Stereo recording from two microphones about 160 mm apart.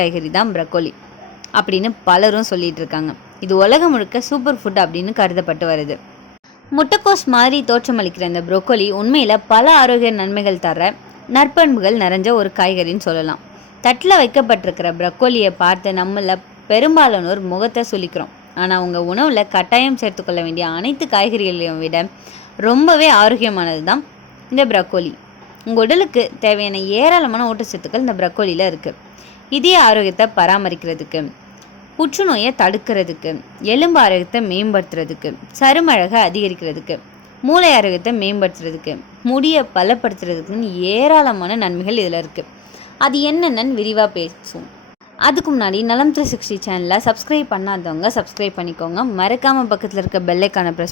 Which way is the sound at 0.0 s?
50° left (ahead or behind).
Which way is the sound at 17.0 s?
40° left (ahead or behind).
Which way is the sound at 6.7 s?
35° left (ahead or behind).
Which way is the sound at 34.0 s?
50° left (ahead or behind).